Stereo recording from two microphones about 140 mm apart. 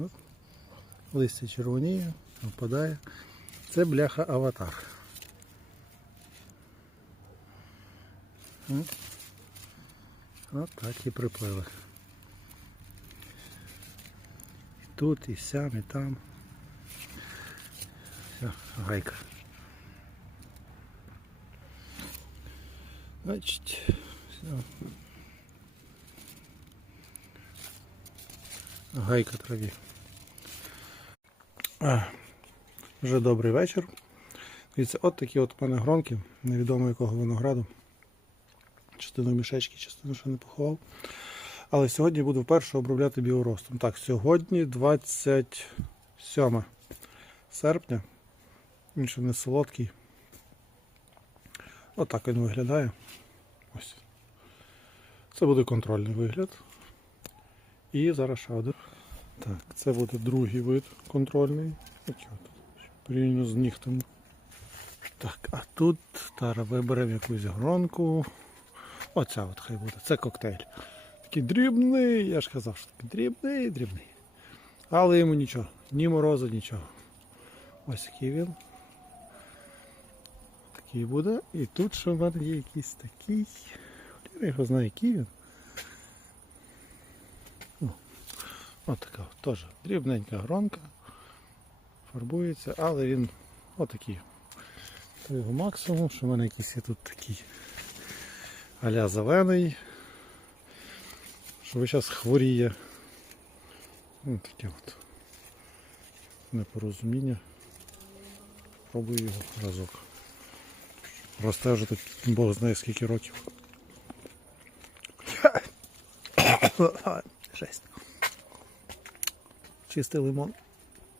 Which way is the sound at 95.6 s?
40° right (ahead or behind).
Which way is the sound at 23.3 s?
50° right (ahead or behind).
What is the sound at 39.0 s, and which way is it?
Speech, centre (ahead or behind).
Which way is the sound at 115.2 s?
Centre (ahead or behind).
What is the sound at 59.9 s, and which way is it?
Speech, 20° right (ahead or behind).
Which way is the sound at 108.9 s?
5° right (ahead or behind).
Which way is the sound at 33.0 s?
5° left (ahead or behind).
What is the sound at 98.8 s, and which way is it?
Speech, 5° left (ahead or behind).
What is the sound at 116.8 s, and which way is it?
Speech, centre (ahead or behind).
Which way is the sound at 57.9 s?
5° left (ahead or behind).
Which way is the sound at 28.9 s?
35° right (ahead or behind).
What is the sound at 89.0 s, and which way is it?
Speech, 5° left (ahead or behind).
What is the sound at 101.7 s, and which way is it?
Speech, 5° right (ahead or behind).